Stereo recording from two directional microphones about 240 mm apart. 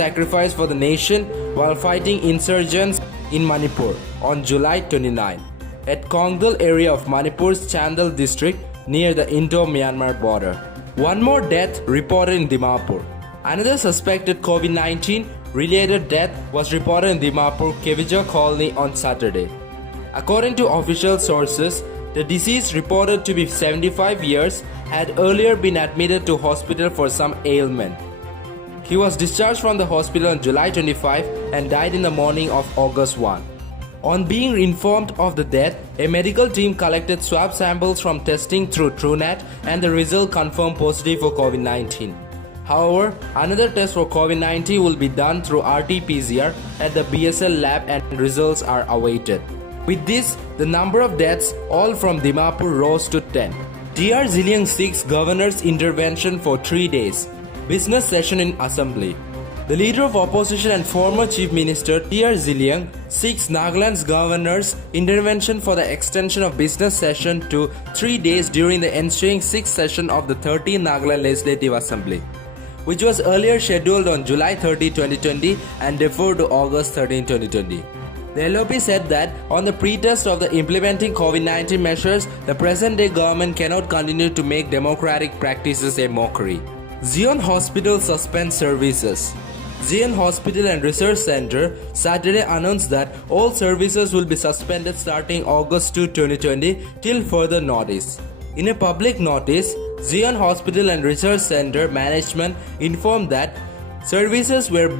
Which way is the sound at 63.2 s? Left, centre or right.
Left.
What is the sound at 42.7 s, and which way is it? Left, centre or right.
Speech, left.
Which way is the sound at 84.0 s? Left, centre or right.
Left.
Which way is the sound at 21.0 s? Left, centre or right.
Left.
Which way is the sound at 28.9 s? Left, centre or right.
Left.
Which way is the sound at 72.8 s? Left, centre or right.
Left.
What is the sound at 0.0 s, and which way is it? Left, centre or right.
Speech, left.